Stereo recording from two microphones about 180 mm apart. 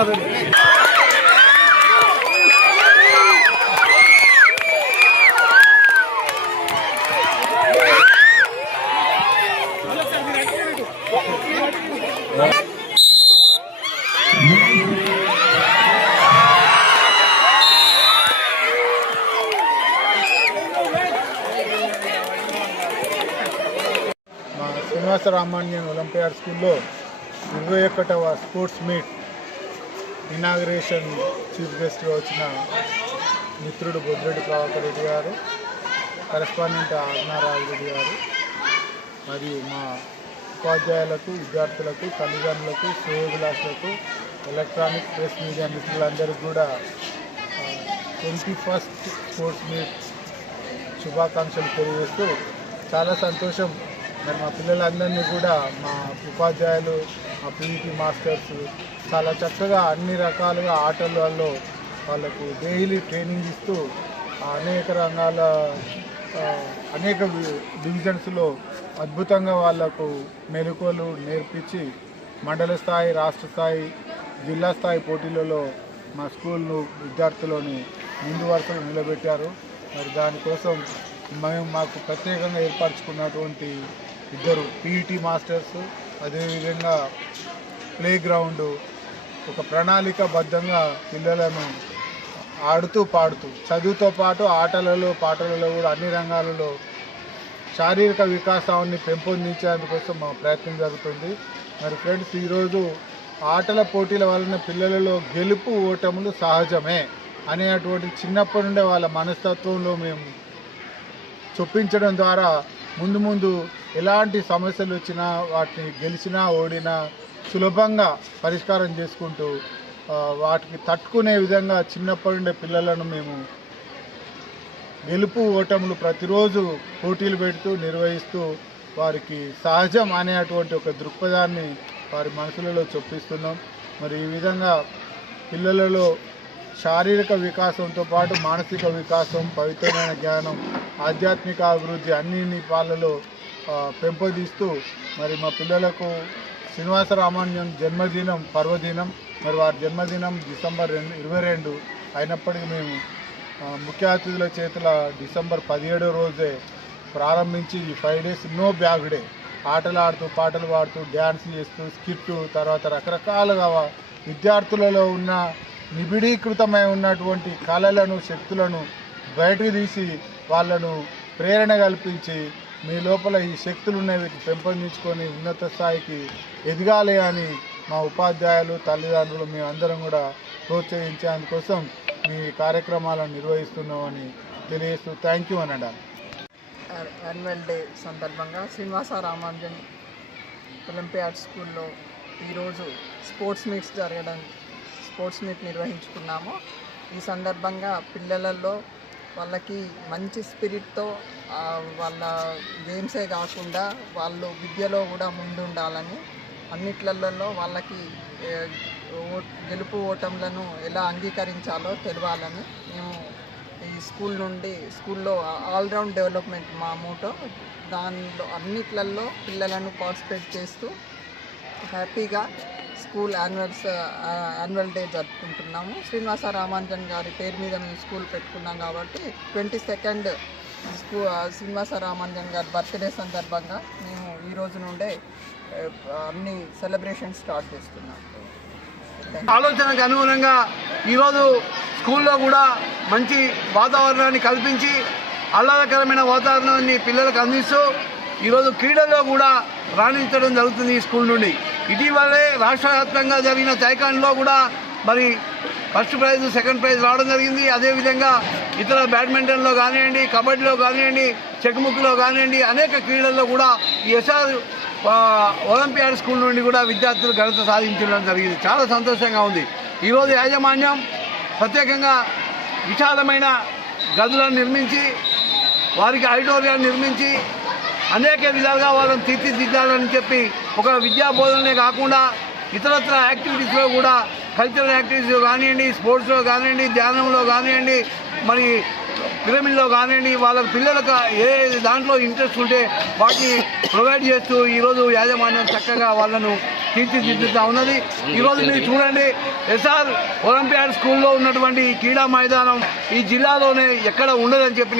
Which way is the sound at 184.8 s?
25° right (ahead or behind).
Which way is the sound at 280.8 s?
10° right (ahead or behind).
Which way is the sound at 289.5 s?
20° right (ahead or behind).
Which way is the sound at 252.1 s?
25° right (ahead or behind).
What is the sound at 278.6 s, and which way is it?
A man's voice, 25° right (ahead or behind).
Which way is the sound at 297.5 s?
20° right (ahead or behind).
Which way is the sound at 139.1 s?
15° right (ahead or behind).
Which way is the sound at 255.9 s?
20° right (ahead or behind).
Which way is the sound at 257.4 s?
25° right (ahead or behind).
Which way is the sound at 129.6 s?
20° right (ahead or behind).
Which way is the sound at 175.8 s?
15° right (ahead or behind).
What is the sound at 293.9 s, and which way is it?
A man's voice, 20° right (ahead or behind).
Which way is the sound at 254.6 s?
5° right (ahead or behind).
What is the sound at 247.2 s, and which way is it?
A man's voice, 20° right (ahead or behind).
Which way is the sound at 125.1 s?
20° right (ahead or behind).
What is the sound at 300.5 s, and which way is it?
A man's voice, 20° right (ahead or behind).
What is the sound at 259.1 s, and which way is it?
A man's voice, 15° right (ahead or behind).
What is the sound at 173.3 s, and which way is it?
Speech, 20° right (ahead or behind).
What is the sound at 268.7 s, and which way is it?
A man's voice, 25° right (ahead or behind).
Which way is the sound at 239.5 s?
20° right (ahead or behind).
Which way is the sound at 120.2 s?
20° right (ahead or behind).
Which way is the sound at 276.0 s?
20° right (ahead or behind).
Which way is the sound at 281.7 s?
25° right (ahead or behind).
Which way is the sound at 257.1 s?
Centre (ahead or behind).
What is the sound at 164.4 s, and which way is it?
Speech, 20° right (ahead or behind).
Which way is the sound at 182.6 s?
20° right (ahead or behind).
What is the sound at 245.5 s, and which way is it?
A man's voice, 20° right (ahead or behind).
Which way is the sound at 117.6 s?
20° right (ahead or behind).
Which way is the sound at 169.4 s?
20° right (ahead or behind).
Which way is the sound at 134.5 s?
20° right (ahead or behind).